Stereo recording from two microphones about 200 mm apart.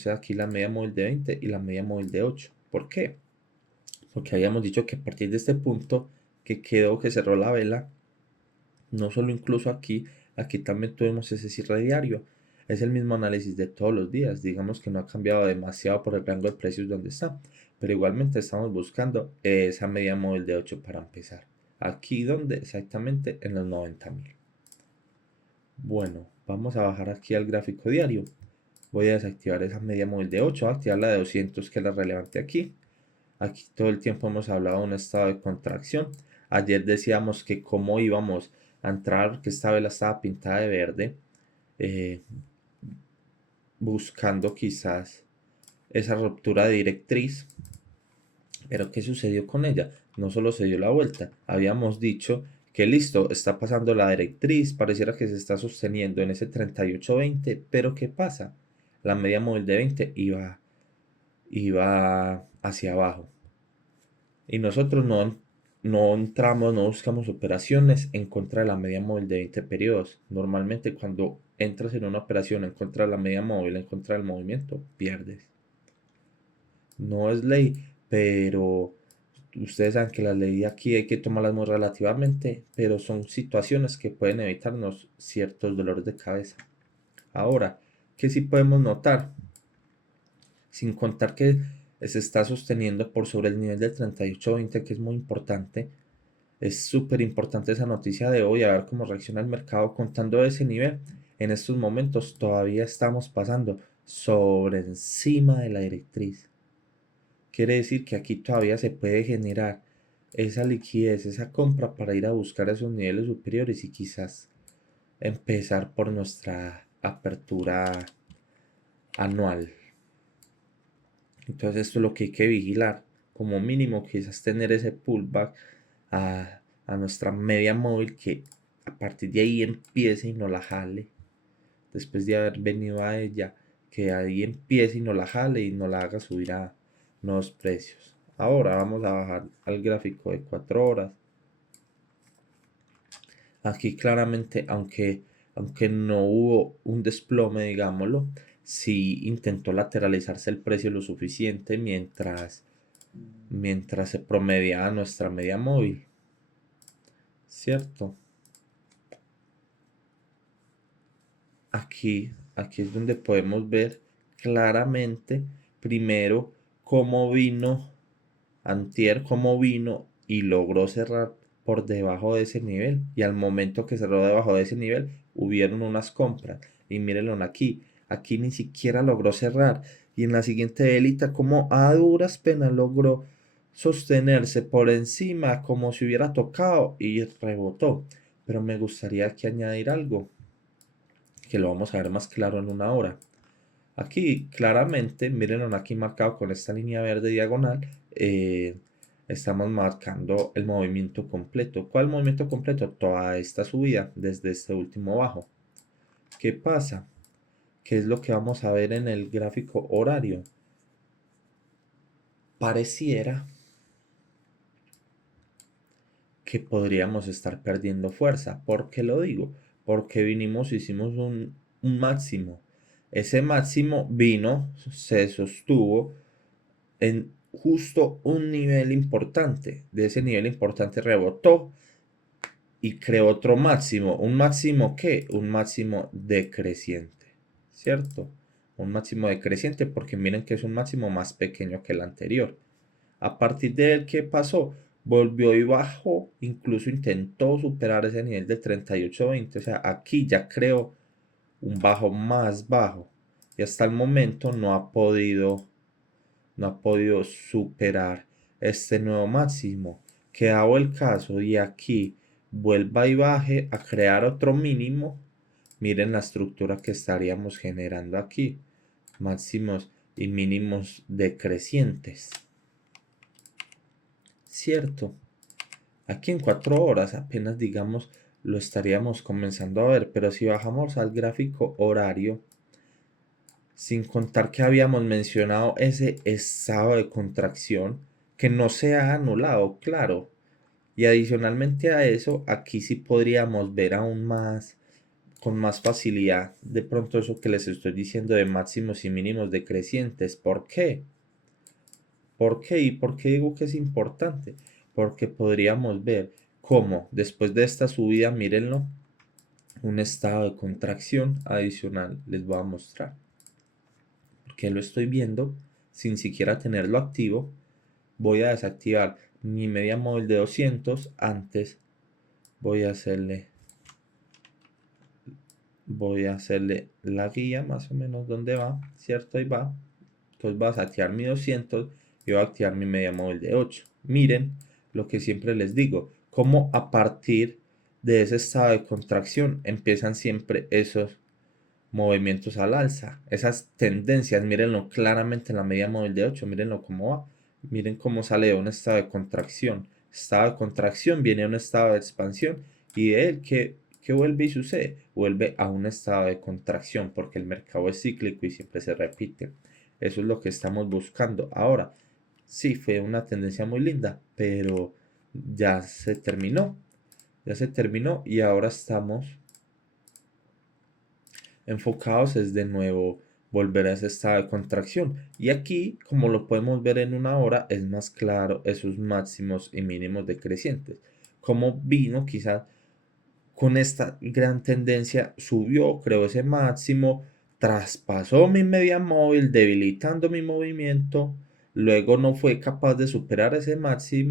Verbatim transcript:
O sea, aquí la media móvil de veinte y la media móvil de ocho. ¿Por qué? Porque habíamos dicho que a partir de este punto que quedó, que cerró la vela, no solo incluso aquí, aquí también tuvimos ese cierre diario. Es el mismo análisis de todos los días. Digamos que no ha cambiado demasiado por el rango de precios donde está. Pero igualmente estamos buscando esa media móvil de ocho para empezar. Aquí donde exactamente en los noventa mil. Bueno, vamos a bajar aquí al gráfico diario. Voy a desactivar esa media móvil de ocho, voy a activar la de doscientos, que es la relevante aquí. Aquí todo el tiempo hemos hablado de un estado de contracción. Ayer decíamos que cómo íbamos a entrar, que esta vela estaba pintada de verde, eh, buscando quizás esa ruptura de directriz. Pero ¿qué sucedió con ella? No solo se dio la vuelta, habíamos dicho que listo, está pasando la directriz, pareciera que se está sosteniendo en ese treinta y ocho veinte, pero ¿qué pasa? La media móvil de veinte iba, iba hacia abajo. Y nosotros no, no entramos, no buscamos operaciones en contra de la media móvil de veinte periodos. Normalmente cuando entras en una operación en contra de la media móvil, en contra del movimiento, pierdes. No es ley, pero ustedes saben que la ley aquí hay que tomarlas muy relativamente, pero son situaciones que pueden evitarnos ciertos dolores de cabeza. Ahora, ¿qué sí podemos notar? Sin contar que se está sosteniendo por sobre el nivel del treinta y ocho veinte, que es muy importante. Es súper importante esa noticia de hoy, a ver cómo reacciona el mercado contando ese nivel. En estos momentos todavía estamos pasando sobre encima de la directriz. Quiere decir que aquí todavía se puede generar esa liquidez, esa compra para ir a buscar esos niveles superiores y quizás empezar por nuestra apertura anual. Entonces esto es lo que hay que vigilar. Como mínimo quizás tener ese pullback a, a nuestra media móvil, que a partir de ahí empiece y no la jale. Después de haber venido a ella, que ahí empiece y no la jale y no la haga subir a nuevos precios. Ahora vamos a bajar al gráfico de cuatro horas. Aquí claramente, aunque, aunque no hubo un desplome, digámoslo, sí intentó lateralizarse el precio lo suficiente mientras, mientras se promediaba nuestra media móvil, ¿cierto? Aquí, aquí es donde podemos ver claramente primero cómo vino antier, cómo vino y logró cerrar por debajo de ese nivel, y al momento que cerró debajo de ese nivel hubieron unas compras, y mírenlo aquí, aquí ni siquiera logró cerrar, y en la siguiente velita como a duras penas logró sostenerse por encima como si hubiera tocado y rebotó. Pero me gustaría aquí añadir algo que lo vamos a ver más claro en una hora. Aquí claramente, miren aquí marcado con esta línea verde diagonal, eh, estamos marcando el movimiento completo. ¿Cuál movimiento completo? Toda esta subida desde este último bajo. ¿Qué pasa? ¿Qué es lo que vamos a ver en el gráfico horario? pareciera que podríamos estar perdiendo fuerza. ¿Por qué lo digo? Porque vinimos, hicimos un, un máximo. Ese máximo vino, se sostuvo en justo un nivel importante. De ese nivel importante rebotó y creó otro máximo. ¿Un máximo qué? Un máximo decreciente, ¿cierto? Un máximo decreciente porque miren que es un máximo más pequeño que el anterior. A partir de él, ¿qué pasó? Volvió y bajó, incluso intentó superar ese nivel de treinta y ocho veinte. O sea, aquí ya creó un bajo más bajo y hasta el momento no ha podido, no ha podido superar este nuevo máximo. Que dado el caso y aquí vuelva y baje a crear otro mínimo, miren la estructura que estaríamos generando aquí, máximos y mínimos decrecientes, ¿cierto? Aquí en cuatro horas apenas, digamos, lo estaríamos comenzando a ver, pero si bajamos al gráfico horario, sin contar que habíamos mencionado ese estado de contracción que no se ha anulado, claro, y adicionalmente a eso, aquí sí podríamos ver aún más, con más facilidad, de pronto eso que les estoy diciendo de máximos y mínimos decrecientes. ¿Por qué? ¿Por qué? ¿Y por qué digo que es importante? Porque podríamos ver cómo después de esta subida, mírenlo, un estado de contracción adicional les voy a mostrar. Porque lo estoy viendo sin siquiera tenerlo activo. Voy a desactivar mi media móvil de doscientos. Antes voy a hacerle voy a hacerle la guía más o menos donde va, ¿cierto? Ahí va. Entonces voy a desactivar mi doscientos y voy a activar mi media móvil de ocho. Miren lo que siempre les digo, cómo a partir de ese estado de contracción empiezan siempre esos movimientos al alza, esas tendencias. Mírenlo claramente en la media móvil de ocho, mírenlo cómo va. Miren cómo sale de un estado de contracción. Estado de contracción viene a un estado de expansión y de él que, que vuelve y sucede, vuelve a un estado de contracción porque el mercado es cíclico y siempre se repite. Eso es lo que estamos buscando. Ahora, sí, fue una tendencia muy linda, pero ya se terminó. Ya se terminó y ahora estamos enfocados es de nuevo volver a ese estado de contracción. Y aquí, como lo podemos ver en una hora, es más claro esos máximos y mínimos decrecientes. Como vino quizás con esta gran tendencia, subió, creó ese máximo, traspasó mi media móvil, debilitando mi movimiento. Luego no fue capaz de superar ese máximo.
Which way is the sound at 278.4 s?
40° right (ahead or behind).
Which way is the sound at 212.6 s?
40° right (ahead or behind).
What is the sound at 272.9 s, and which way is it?
Typing, 35° left (ahead or behind).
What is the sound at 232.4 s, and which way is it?
Finger snapping, 25° right (ahead or behind).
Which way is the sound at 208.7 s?
40° right (ahead or behind).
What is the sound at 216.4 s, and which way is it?
Speech, 40° right (ahead or behind).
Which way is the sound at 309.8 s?
40° right (ahead or behind).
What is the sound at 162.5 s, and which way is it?
Speech, 45° right (ahead or behind).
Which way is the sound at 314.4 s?
40° right (ahead or behind).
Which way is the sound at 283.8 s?
40° right (ahead or behind).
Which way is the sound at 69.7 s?
40° right (ahead or behind).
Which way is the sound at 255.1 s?
40° right (ahead or behind).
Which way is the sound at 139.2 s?
40° right (ahead or behind).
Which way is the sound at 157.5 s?
40° right (ahead or behind).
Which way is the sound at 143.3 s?
40° right (ahead or behind).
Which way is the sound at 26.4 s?
40° right (ahead or behind).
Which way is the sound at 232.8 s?
45° right (ahead or behind).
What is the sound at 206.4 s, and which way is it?
Speech, 40° right (ahead or behind).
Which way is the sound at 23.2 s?
40° right (ahead or behind).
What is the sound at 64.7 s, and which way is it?
Speech, 35° right (ahead or behind).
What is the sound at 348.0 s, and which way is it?
Speech, 40° right (ahead or behind).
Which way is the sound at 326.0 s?
40° right (ahead or behind).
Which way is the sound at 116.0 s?
40° right (ahead or behind).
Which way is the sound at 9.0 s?
40° right (ahead or behind).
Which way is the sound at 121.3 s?
45° right (ahead or behind).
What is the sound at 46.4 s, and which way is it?
Speech, 40° right (ahead or behind).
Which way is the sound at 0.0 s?
40° right (ahead or behind).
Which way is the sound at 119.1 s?
40° right (ahead or behind).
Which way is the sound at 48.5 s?
40° right (ahead or behind).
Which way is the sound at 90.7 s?
40° right (ahead or behind).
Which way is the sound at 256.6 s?
40° right (ahead or behind).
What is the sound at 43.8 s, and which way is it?
Speech, 40° right (ahead or behind).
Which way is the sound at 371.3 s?
40° right (ahead or behind).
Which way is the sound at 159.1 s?
40° right (ahead or behind).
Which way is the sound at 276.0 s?
40° right (ahead or behind).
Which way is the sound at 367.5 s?
40° right (ahead or behind).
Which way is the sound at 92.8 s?
40° right (ahead or behind).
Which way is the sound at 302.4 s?
40° right (ahead or behind).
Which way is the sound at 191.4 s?
40° right (ahead or behind).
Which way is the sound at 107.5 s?
40° right (ahead or behind).